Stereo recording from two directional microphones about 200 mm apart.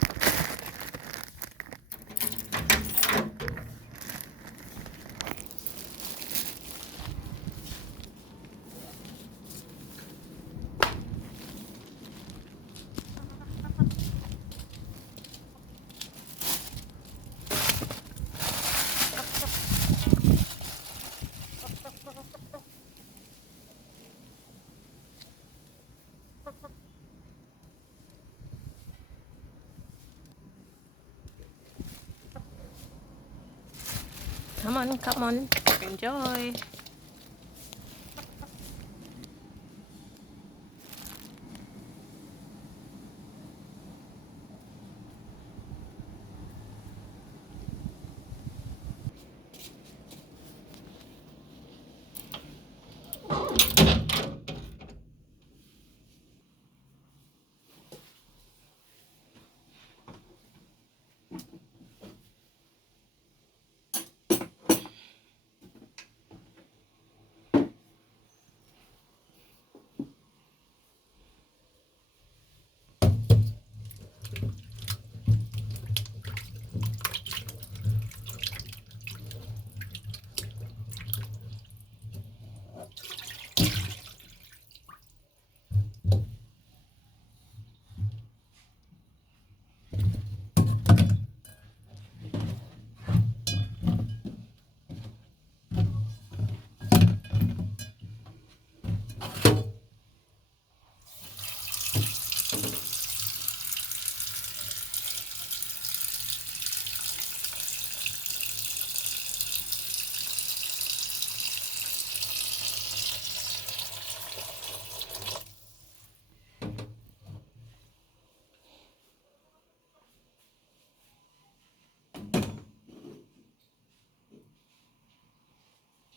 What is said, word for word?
Come on, come on, enjoy.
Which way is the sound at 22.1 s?
5° right (ahead or behind).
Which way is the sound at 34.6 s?
5° right (ahead or behind).